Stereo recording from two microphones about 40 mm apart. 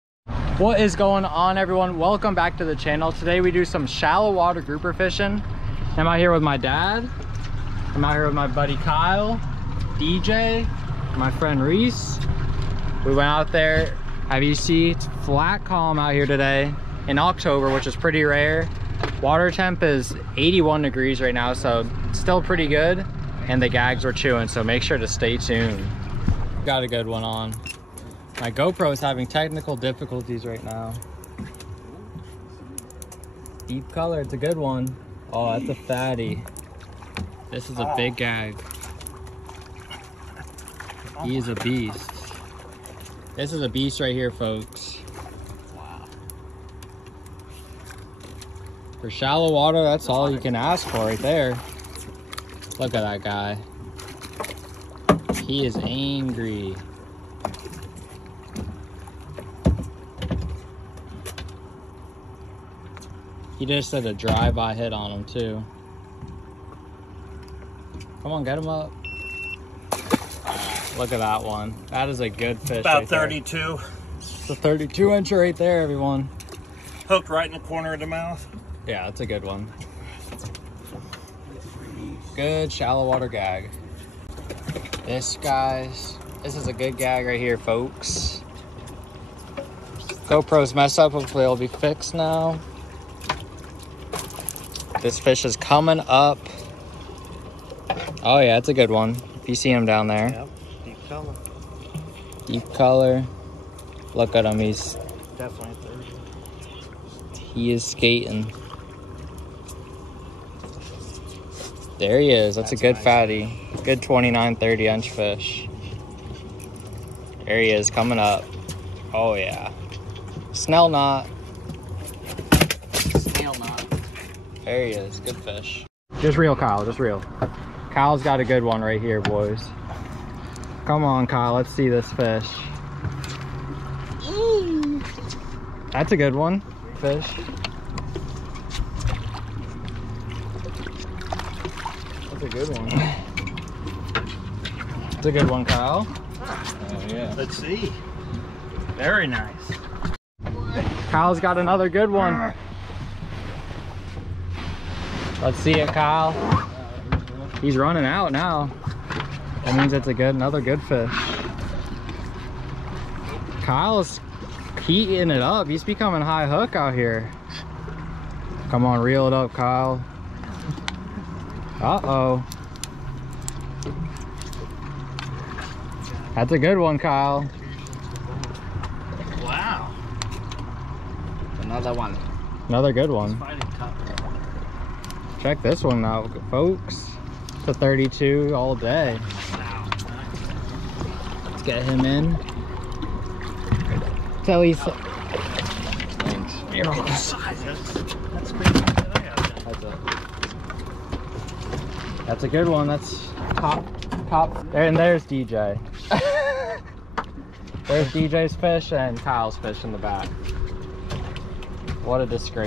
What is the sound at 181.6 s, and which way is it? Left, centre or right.
Speech, centre.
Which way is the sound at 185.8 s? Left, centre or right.
Left.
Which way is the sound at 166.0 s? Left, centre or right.
Left.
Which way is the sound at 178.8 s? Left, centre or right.
Centre.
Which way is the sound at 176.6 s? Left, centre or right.
Centre.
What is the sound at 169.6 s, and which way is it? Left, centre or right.
Speech, left.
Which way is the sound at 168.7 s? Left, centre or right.
Left.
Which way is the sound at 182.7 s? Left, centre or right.
Left.